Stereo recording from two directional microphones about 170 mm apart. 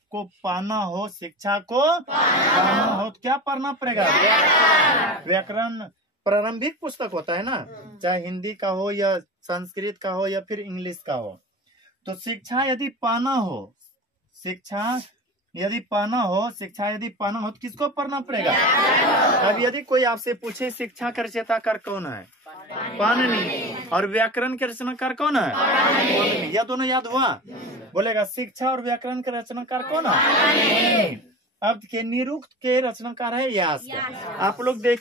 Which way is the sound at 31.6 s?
20° right (ahead or behind).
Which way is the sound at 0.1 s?
20° right (ahead or behind).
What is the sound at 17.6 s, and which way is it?
Speech, 20° right (ahead or behind).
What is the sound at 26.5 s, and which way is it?
Speech, 25° right (ahead or behind).